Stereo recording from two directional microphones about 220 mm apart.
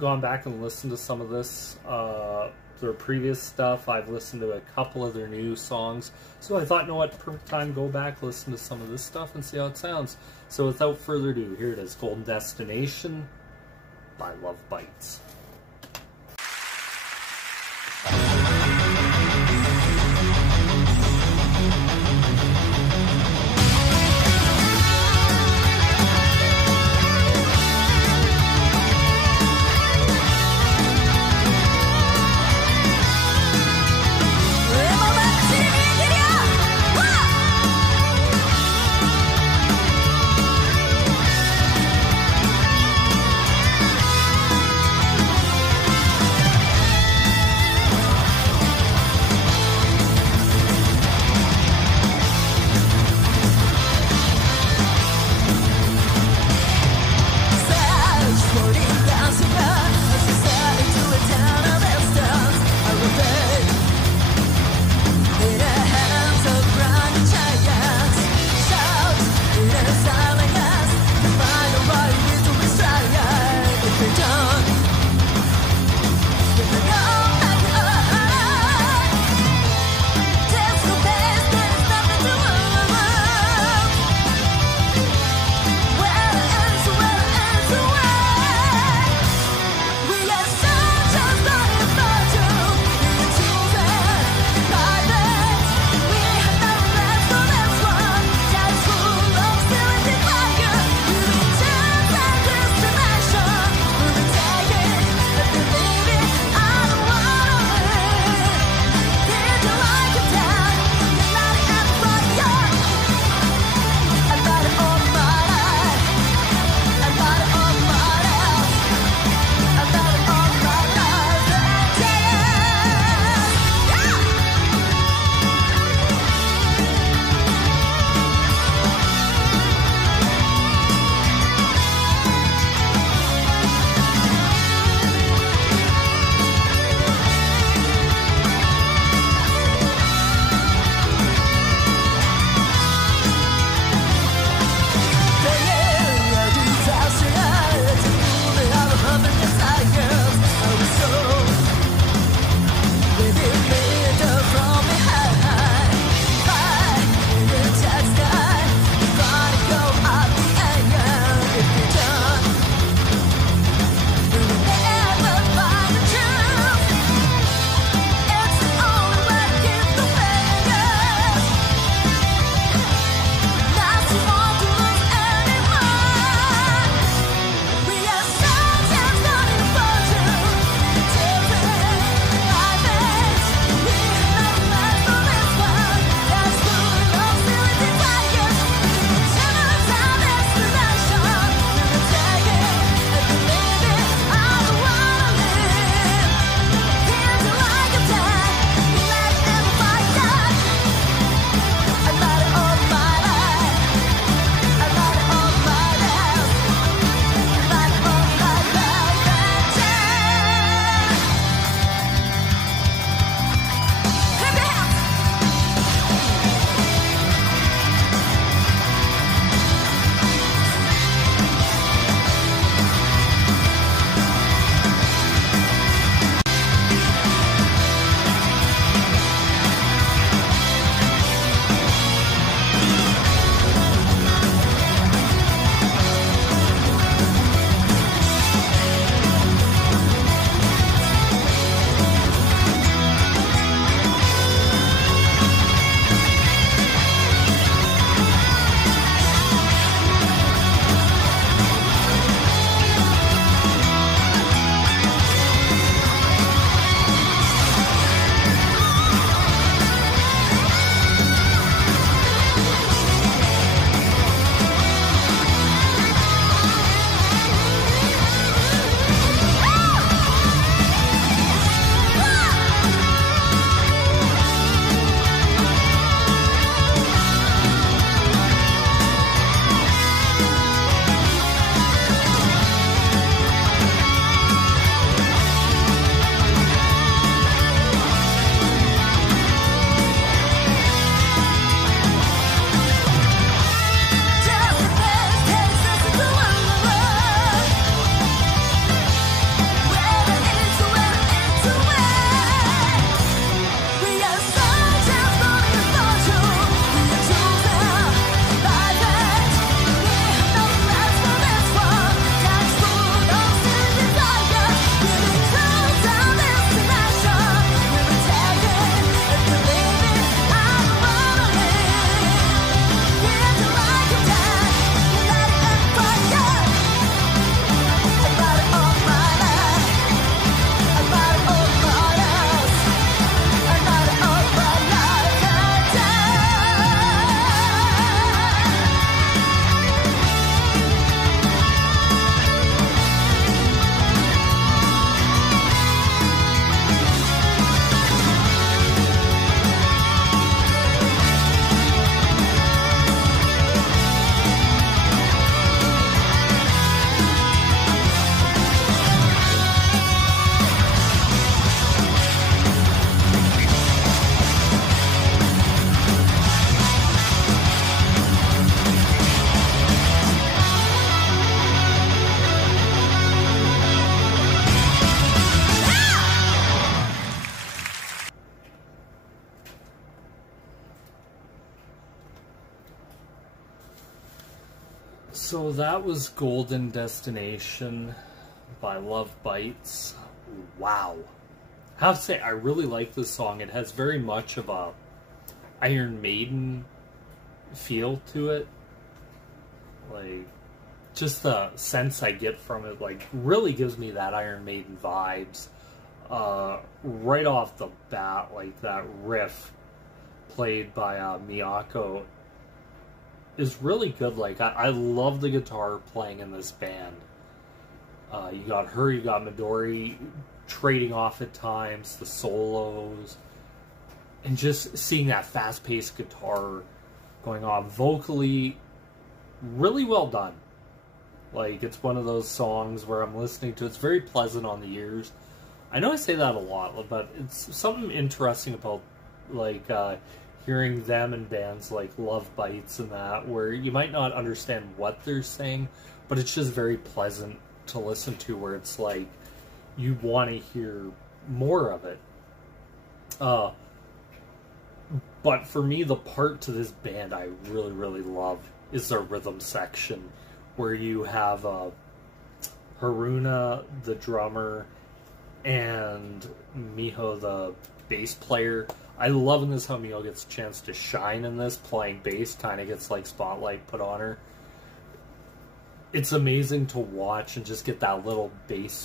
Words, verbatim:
gone back and listened to some of this, uh, their previous stuff. I've listened to a couple of their new songs. So I thought, you know what, perfect time, go back, listen to some of this stuff and see how it sounds. So without further ado, here it is, Golden Destination by Love Bites. So that was Golden Destination by Love Bites. Wow. I have to say, I really like this song. It has very much of a Iron Maiden feel to it. Like, just the sense I get from it, like, really gives me that Iron Maiden vibes. Uh, right off the bat, like, that riff played by uh, Miyako is really good. Like, I, I love the guitar playing in this band. Uh, you got her, you got Midori trading off at times, the solos, and just seeing that fast-paced guitar going on vocally, really well done. Like, it's one of those songs where I'm listening to, it's very pleasant on the ears. I know I say that a lot, but it's something interesting about, like, uh, hearing them in bands like Love Bites and that, where you might not understand what they're saying, but it's just very pleasant to listen to, where it's like, you want to hear more of it. Uh, but for me, the part to this band I really, really love is their rhythm section, where you have uh, Haruna, the drummer, and Miho, the bass player. I love in this how Miho gets a chance to shine in this, playing bass, kind of gets like spotlight put on her. It's amazing to watch and just get that little bass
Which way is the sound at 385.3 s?
20° left (ahead or behind).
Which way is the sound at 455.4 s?
15° left (ahead or behind).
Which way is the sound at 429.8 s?
15° left (ahead or behind).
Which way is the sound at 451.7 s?
20° left (ahead or behind).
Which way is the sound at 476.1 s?
20° left (ahead or behind).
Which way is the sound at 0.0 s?
15° left (ahead or behind).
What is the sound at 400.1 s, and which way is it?
Speech, 15° left (ahead or behind).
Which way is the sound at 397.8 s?
20° left (ahead or behind).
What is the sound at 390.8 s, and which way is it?
Speech, 20° left (ahead or behind).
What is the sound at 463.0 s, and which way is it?
Speech, 15° left (ahead or behind).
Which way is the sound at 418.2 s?
20° left (ahead or behind).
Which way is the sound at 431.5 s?
15° left (ahead or behind).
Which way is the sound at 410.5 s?
20° left (ahead or behind).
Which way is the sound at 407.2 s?
20° left (ahead or behind).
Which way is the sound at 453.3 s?
15° left (ahead or behind).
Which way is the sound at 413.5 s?
20° left (ahead or behind).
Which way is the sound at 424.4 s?
15° left (ahead or behind).